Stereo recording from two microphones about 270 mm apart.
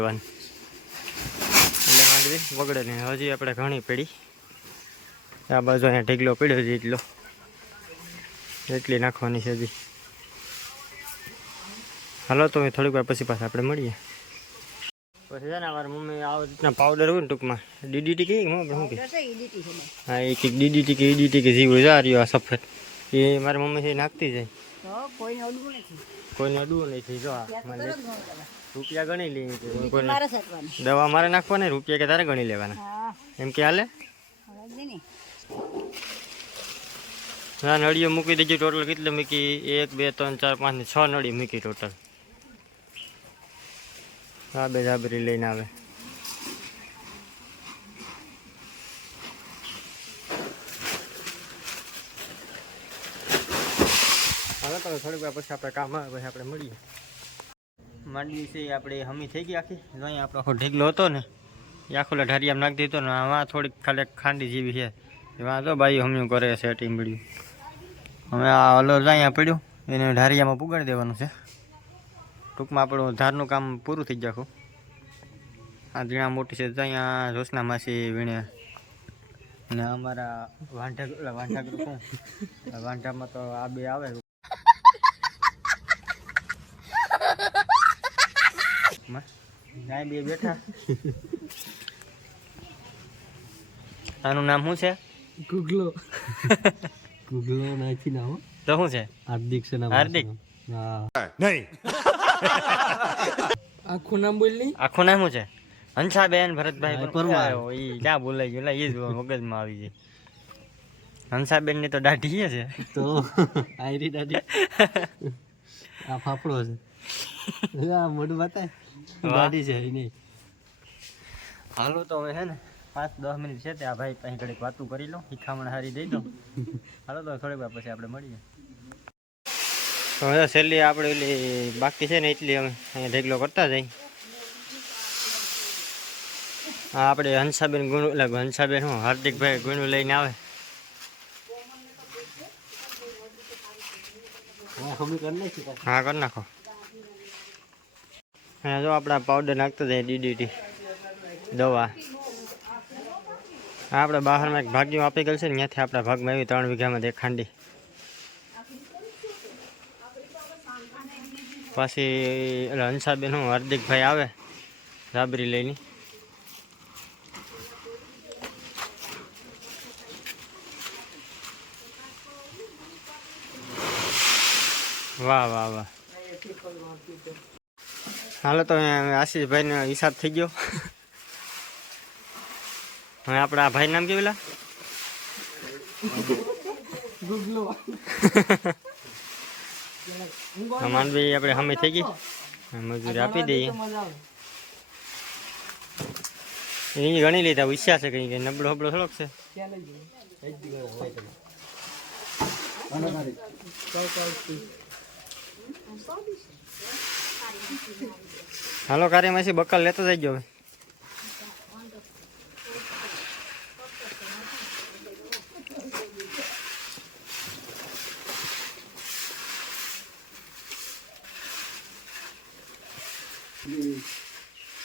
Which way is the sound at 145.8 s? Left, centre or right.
Centre.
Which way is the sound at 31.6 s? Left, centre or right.
Left.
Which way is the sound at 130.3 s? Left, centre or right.
Centre.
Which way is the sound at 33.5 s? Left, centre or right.
Centre.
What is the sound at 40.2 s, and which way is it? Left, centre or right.
Speech, left.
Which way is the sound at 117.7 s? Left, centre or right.
Centre.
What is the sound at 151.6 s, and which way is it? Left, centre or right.
Speech, centre.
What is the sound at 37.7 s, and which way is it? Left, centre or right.
Speech, centre.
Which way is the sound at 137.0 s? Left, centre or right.
Centre.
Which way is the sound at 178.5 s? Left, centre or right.
Centre.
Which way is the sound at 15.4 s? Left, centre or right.
Centre.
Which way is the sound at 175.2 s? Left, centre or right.
Centre.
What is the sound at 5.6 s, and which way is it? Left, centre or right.
Speech, left.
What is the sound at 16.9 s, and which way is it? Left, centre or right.
Speech, centre.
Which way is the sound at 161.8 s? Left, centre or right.
Centre.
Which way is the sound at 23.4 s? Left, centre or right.
Centre.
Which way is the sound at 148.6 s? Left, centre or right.
Centre.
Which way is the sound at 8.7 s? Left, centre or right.
Centre.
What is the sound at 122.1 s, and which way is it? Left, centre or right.
Speech, centre.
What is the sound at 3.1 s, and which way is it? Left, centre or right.
Speech, centre.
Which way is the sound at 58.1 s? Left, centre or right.
Centre.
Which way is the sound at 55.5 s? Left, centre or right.
Centre.